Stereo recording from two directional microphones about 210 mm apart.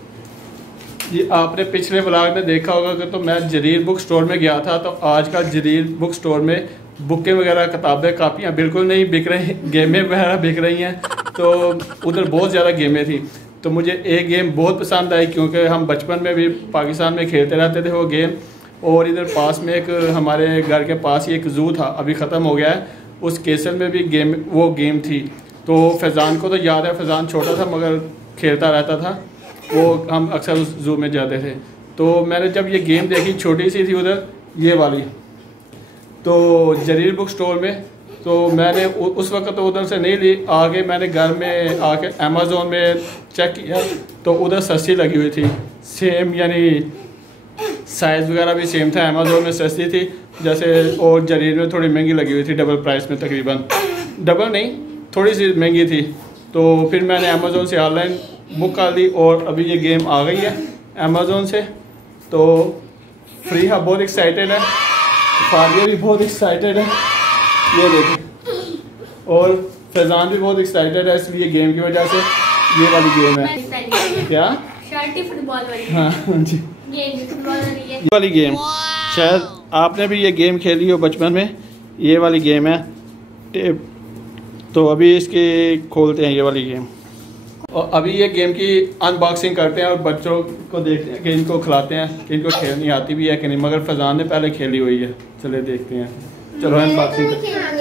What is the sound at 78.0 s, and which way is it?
A man's voice, 20° left (ahead or behind).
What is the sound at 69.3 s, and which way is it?
Speech, 10° left (ahead or behind).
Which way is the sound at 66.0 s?
20° left (ahead or behind).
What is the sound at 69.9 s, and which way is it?
A man's voice, 20° left (ahead or behind).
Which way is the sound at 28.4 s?
Centre (ahead or behind).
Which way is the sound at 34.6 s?
15° left (ahead or behind).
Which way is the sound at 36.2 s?
15° left (ahead or behind).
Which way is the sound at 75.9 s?
25° left (ahead or behind).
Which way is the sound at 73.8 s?
5° left (ahead or behind).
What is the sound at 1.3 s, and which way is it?
Speech, 5° left (ahead or behind).